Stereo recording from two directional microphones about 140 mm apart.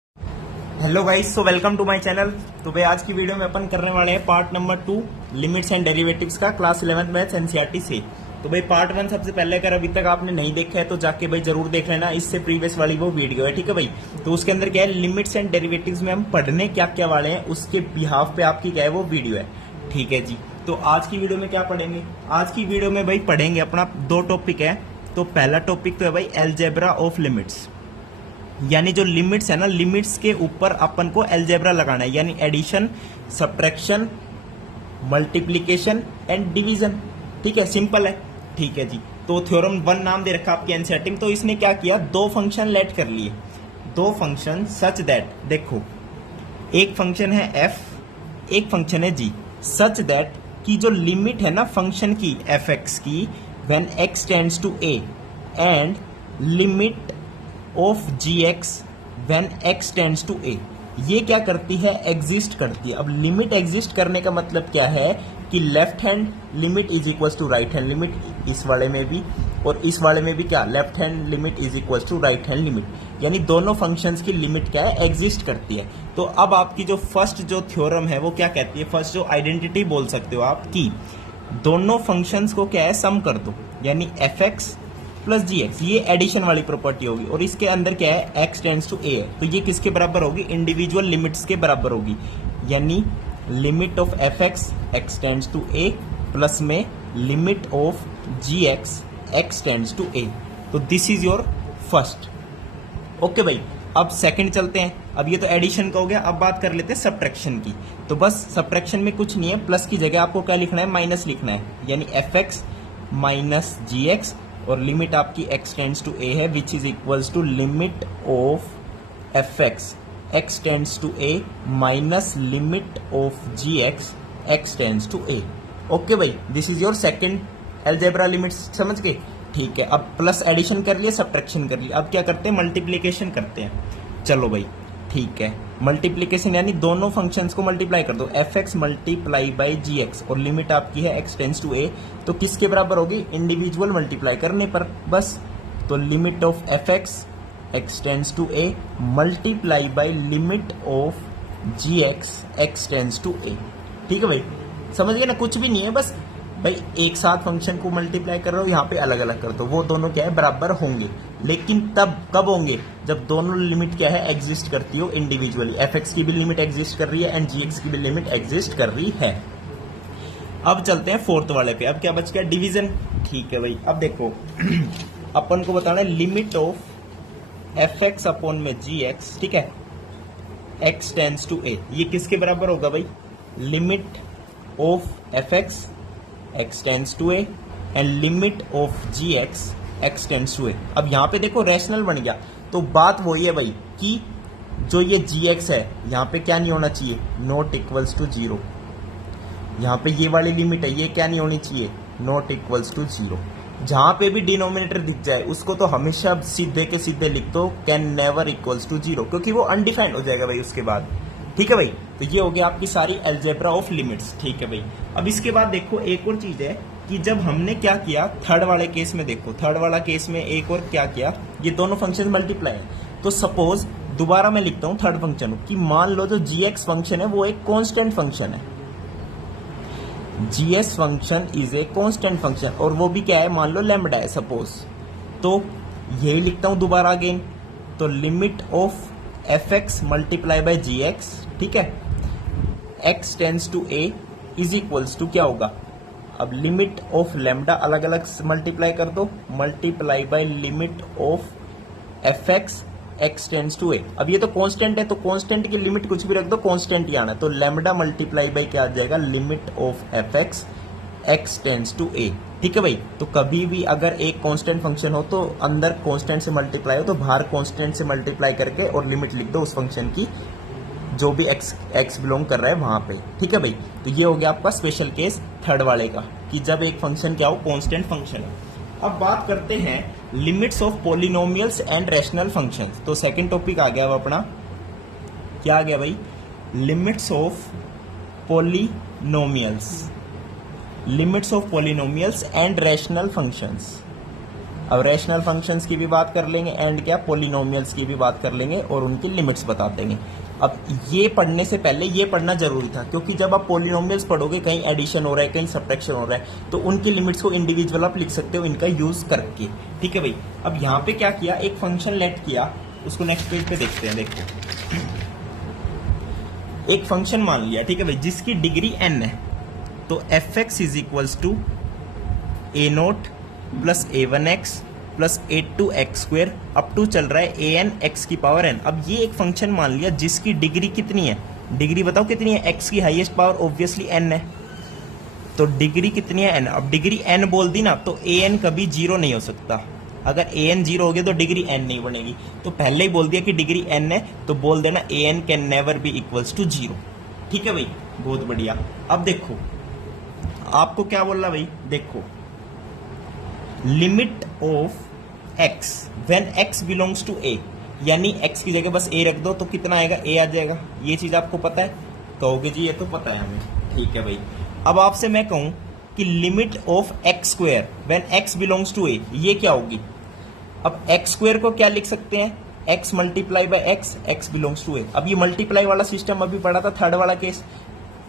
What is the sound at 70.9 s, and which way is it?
Speech, 30° right (ahead or behind).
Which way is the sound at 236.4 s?
35° right (ahead or behind).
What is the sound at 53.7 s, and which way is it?
Speech, 45° right (ahead or behind).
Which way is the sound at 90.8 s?
50° right (ahead or behind).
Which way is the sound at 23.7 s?
90° right.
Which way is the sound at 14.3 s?
45° right (ahead or behind).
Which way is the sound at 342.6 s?
55° right (ahead or behind).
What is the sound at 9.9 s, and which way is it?
Speech, 40° right (ahead or behind).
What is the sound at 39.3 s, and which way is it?
Speech, 50° right (ahead or behind).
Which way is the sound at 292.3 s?
40° right (ahead or behind).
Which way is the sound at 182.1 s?
70° right (ahead or behind).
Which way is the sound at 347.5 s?
40° right (ahead or behind).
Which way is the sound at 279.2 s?
35° right (ahead or behind).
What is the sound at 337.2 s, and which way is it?
A man's voice, 70° right (ahead or behind).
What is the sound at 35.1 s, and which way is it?
Speech, 40° right (ahead or behind).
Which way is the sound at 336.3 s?
90° right.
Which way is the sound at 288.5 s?
45° right (ahead or behind).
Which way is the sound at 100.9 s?
60° right (ahead or behind).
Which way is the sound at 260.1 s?
35° right (ahead or behind).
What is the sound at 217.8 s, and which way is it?
A man's voice, 45° right (ahead or behind).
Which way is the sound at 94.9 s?
40° right (ahead or behind).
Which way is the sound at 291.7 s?
60° right (ahead or behind).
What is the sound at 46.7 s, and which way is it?
Speech, 60° right (ahead or behind).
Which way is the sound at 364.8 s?
55° right (ahead or behind).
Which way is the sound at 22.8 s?
55° right (ahead or behind).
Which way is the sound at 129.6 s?
40° right (ahead or behind).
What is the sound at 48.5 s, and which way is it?
Speech, 50° right (ahead or behind).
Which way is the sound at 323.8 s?
90° right.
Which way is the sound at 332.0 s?
80° right.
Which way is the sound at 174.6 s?
90° right.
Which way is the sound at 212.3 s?
35° right (ahead or behind).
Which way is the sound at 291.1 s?
45° right (ahead or behind).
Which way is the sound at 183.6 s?
45° right (ahead or behind).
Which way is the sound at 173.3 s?
65° right (ahead or behind).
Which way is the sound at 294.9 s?
35° right (ahead or behind).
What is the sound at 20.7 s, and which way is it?
Speech, 45° right (ahead or behind).